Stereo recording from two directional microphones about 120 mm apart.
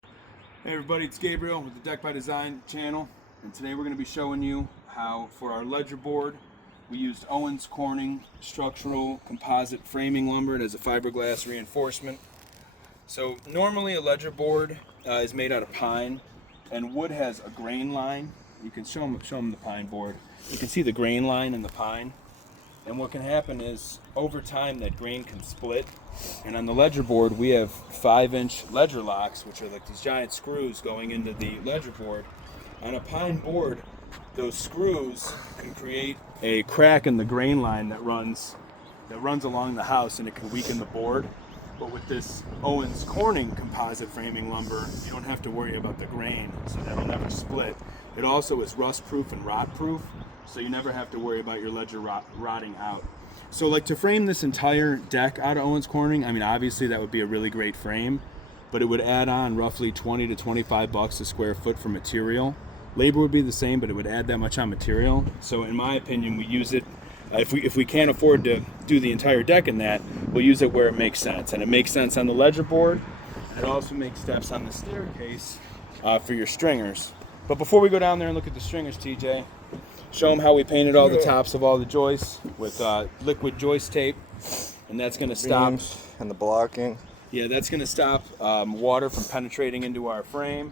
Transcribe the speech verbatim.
Hey everybody, it's Gabriel with the Deck by Design channel, and today we're going to be showing you how for our ledger board we used Owens Corning structural composite framing lumber. It has a fiberglass reinforcement. So normally a ledger board uh, is made out of pine, and wood has a grain line. You can show them, show them the pine board. You can see the grain line in the pine, and what can happen is over time that grain can split. And on the ledger board we have five inch ledger locks, which are like these giant screws going into the ledger board. On a pine board, those screws can create a crack in the grain line that runs that runs along the house, and it can weaken the board. But with this Owens Corning composite framing lumber, you don't have to worry about the grain, so that'll never split. It also is rust proof and rot proof, so you never have to worry about your ledger rot, rotting out. So like to frame this entire deck out of Owens Corning, I mean obviously that would be a really great frame, but it would add on roughly twenty to twenty-five bucks a square foot for material. Labor would be the same, but it would add that much on material. So in my opinion, we use it, uh, if we if we can't afford to do the entire deck in that, we'll use it where it makes sense. And it makes sense on the ledger board, and it also makes steps on the staircase uh, for your stringers. But before we go down there and look at the stringers, T J, show them how we painted all the tops of all the joists with uh, liquid joist tape, and that's going to stop, and the blocking. Yeah, that's going to stop um, water from penetrating into our frame.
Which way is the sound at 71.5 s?
90° left.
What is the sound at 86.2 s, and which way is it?
Speech, centre (ahead or behind).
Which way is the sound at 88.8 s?
5° left (ahead or behind).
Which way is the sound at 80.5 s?
45° left (ahead or behind).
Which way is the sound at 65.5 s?
55° left (ahead or behind).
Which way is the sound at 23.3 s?
65° left (ahead or behind).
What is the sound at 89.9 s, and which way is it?
Speech, 15° right (ahead or behind).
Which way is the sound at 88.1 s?
35° left (ahead or behind).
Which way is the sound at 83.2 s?
45° left (ahead or behind).